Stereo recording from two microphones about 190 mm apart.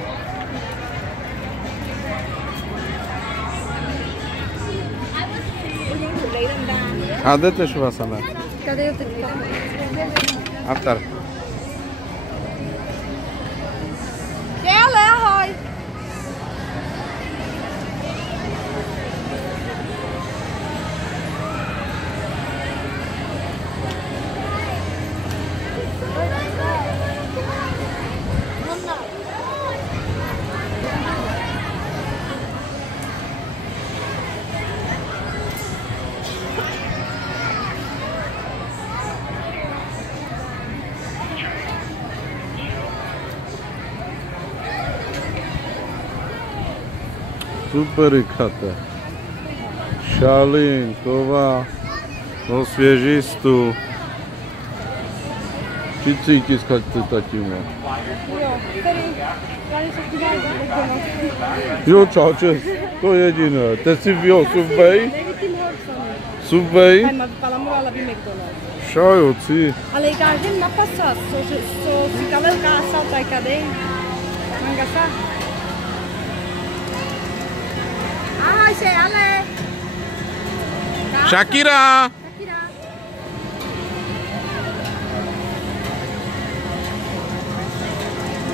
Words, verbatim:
عادته شو هالصلاة؟ كذا يطلع. أفطر. يلا هاي. Super खाता Šalín, kova, no sviežistu. Či cíti skať tatino? Jo, čauče, to je jediné. Teď si byl Subway? Subway? Šajo, si. Ale každým napasat, co si kavelká sal, taj kadej. Mangasa. Ahoj se, ale. Shakira. Shakira.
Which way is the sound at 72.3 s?
45° right (ahead or behind).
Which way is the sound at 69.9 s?
40° right (ahead or behind).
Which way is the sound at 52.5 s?
Centre (ahead or behind).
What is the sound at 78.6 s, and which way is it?
Speech, 65° right (ahead or behind).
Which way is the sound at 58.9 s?
40° right (ahead or behind).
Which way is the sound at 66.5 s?
5° right (ahead or behind).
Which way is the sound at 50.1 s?
15° right (ahead or behind).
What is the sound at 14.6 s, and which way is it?
Vehicle, 30° right (ahead or behind).